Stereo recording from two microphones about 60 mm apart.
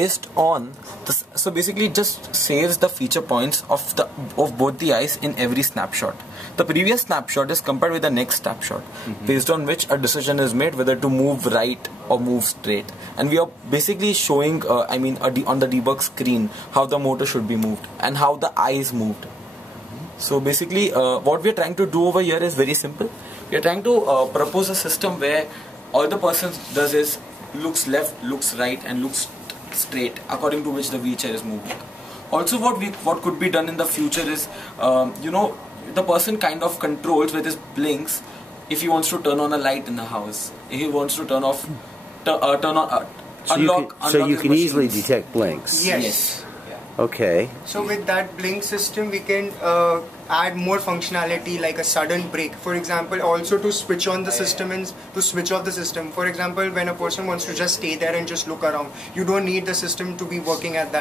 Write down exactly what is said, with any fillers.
based on this, so basically it just saves the feature points of the of both the eyes in every snapshot. The previous snapshot is compared with the next snapshot, mm-hmm. based on which a decision is made whether to move right or move straight. And we are basically showing, uh, I mean, a on the debug screen how the motor should be moved and how the eyes moved. So basically, uh, what we are trying to do over here is very simple. We are trying to uh, propose a system where all the person does is looks left, looks right, and looks straight according to which the wheelchair is moving. Also, what we what could be done in the future is, um, you know, the person kind of controls with his blinks if he wants to turn on a light in the house, if he wants to turn off, uh, turn on, uh, so unlock. You can, unlock so you can easily detect blinks. Yes. yes. Okay. So with that blink system, we can uh, add more functionality like a sudden brake. For example, also to switch on the system and to switch off the system. For example, when a person wants to just stay there and just look around, you don't need the system to be working at that.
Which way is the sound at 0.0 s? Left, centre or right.
Right.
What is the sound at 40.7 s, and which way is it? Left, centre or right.
Speech, centre.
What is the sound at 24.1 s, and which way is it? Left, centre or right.
Speech, centre.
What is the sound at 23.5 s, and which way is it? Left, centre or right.
Speech, right.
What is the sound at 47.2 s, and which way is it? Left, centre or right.
Speech, right.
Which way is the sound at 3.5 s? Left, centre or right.
Right.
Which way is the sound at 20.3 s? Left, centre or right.
Right.